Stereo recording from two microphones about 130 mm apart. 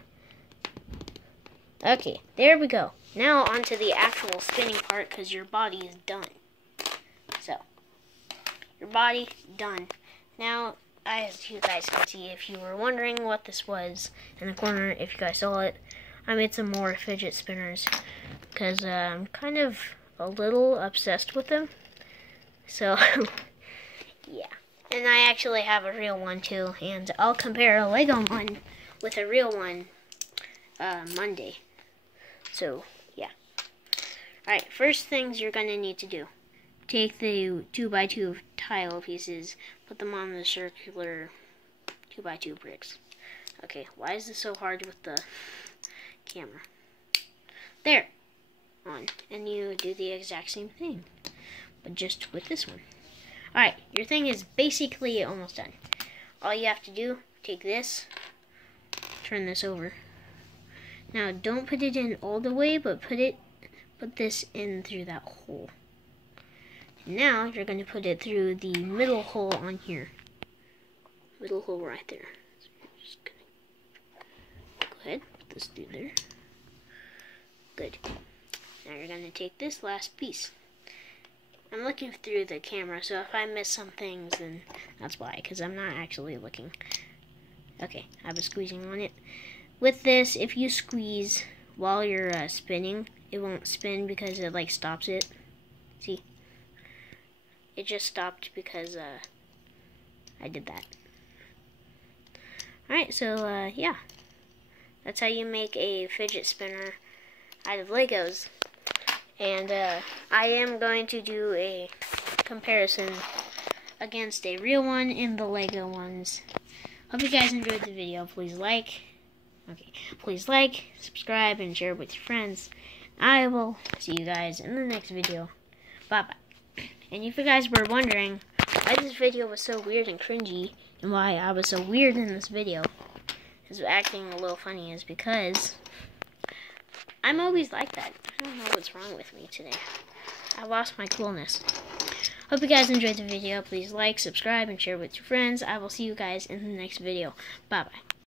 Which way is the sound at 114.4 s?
5° left (ahead or behind).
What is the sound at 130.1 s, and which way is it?
Speech, 50° right (ahead or behind).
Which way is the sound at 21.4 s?
15° right (ahead or behind).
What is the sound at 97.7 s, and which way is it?
Speech, 10° left (ahead or behind).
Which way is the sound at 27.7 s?
10° right (ahead or behind).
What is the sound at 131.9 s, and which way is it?
Speech, 20° right (ahead or behind).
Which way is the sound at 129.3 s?
30° right (ahead or behind).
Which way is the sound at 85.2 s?
Centre (ahead or behind).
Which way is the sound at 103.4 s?
10° left (ahead or behind).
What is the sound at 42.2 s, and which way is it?
Speech, 20° right (ahead or behind).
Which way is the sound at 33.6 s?
20° left (ahead or behind).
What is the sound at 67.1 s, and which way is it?
Speech, centre (ahead or behind).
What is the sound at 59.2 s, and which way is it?
Speech, 5° left (ahead or behind).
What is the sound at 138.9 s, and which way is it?
Speech, 5° left (ahead or behind).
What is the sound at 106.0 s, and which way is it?
Speech, 15° left (ahead or behind).